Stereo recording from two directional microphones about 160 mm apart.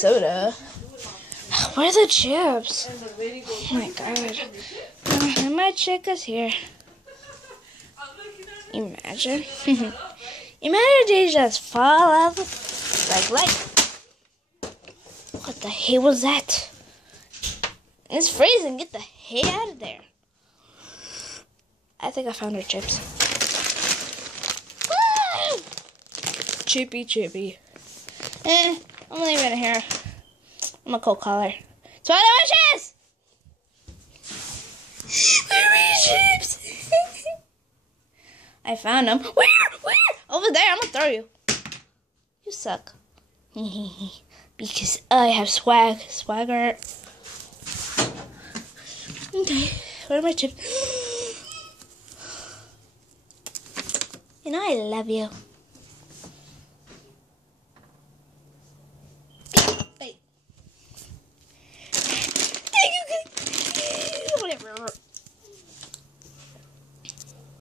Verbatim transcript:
soda. Where are the chips? Oh my god. Uh, my chick is here. Imagine. Imagine they just fall out like like. What the hell was that? It's freezing. Get the hell out of there. I think I found her chips. Woo! Chippy, chippy. Eh, I'm leaving it here. I'm a cold caller. Twilight Wishes! Where are my chips? I found them. Where? Where? Over there. I'm gonna throw you. You suck. Because I have swag. Swagger. Okay. Where are my chips? You know I love you. Wait. Whatever.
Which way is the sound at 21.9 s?
5° right (ahead or behind).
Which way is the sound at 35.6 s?
10° right (ahead or behind).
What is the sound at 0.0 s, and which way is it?
A woman's voice, 10° left (ahead or behind).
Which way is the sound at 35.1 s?
Centre (ahead or behind).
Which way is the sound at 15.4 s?
5° right (ahead or behind).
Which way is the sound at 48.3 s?
10° right (ahead or behind).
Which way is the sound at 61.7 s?
5° left (ahead or behind).